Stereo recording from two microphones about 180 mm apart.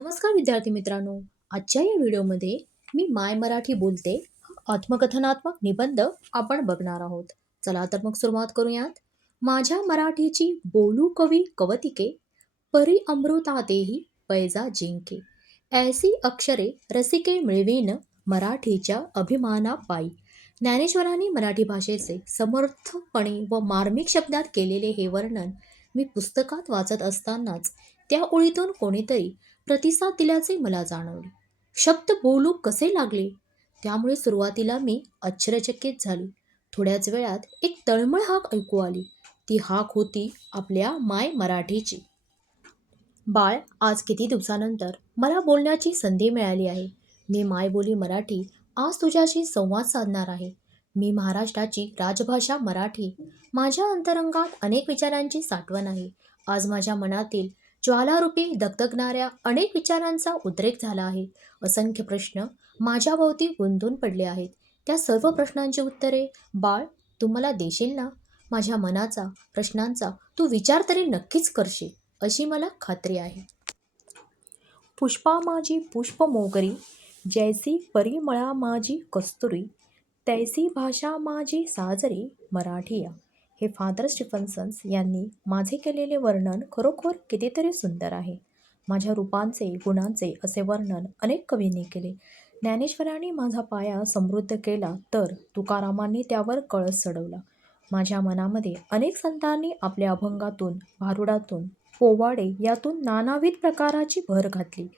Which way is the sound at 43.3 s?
15° right (ahead or behind).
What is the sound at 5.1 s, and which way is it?
A woman's voice, 5° right (ahead or behind).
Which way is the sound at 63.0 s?
15° right (ahead or behind).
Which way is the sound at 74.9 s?
Centre (ahead or behind).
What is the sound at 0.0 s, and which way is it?
A woman's voice, 15° right (ahead or behind).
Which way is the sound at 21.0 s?
15° right (ahead or behind).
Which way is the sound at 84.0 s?
10° right (ahead or behind).